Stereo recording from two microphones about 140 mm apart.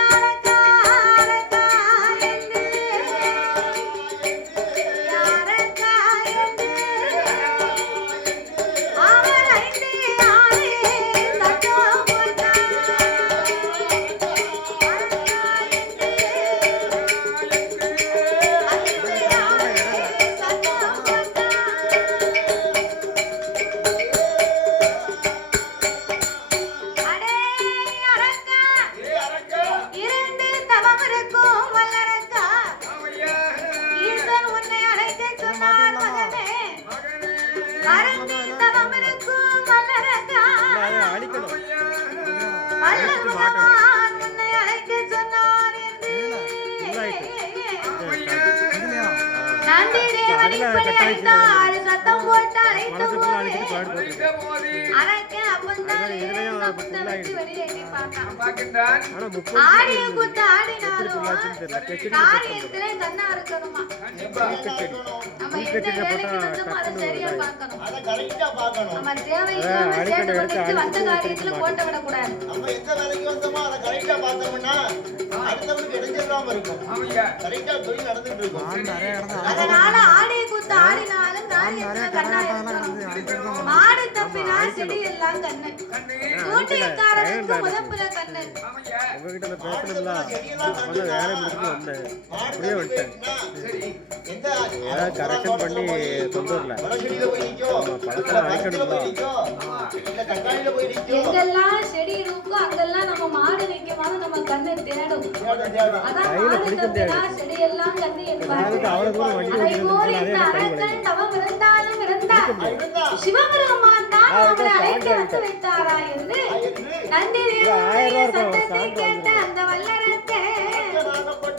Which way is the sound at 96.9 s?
30° right (ahead or behind).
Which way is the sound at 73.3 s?
30° right (ahead or behind).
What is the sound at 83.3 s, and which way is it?
A woman's voice, 25° right (ahead or behind).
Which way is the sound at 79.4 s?
25° right (ahead or behind).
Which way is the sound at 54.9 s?
30° right (ahead or behind).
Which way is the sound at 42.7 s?
30° right (ahead or behind).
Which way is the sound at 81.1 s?
30° right (ahead or behind).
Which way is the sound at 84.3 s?
5° left (ahead or behind).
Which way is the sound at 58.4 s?
35° right (ahead or behind).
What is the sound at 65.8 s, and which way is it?
Speech, centre (ahead or behind).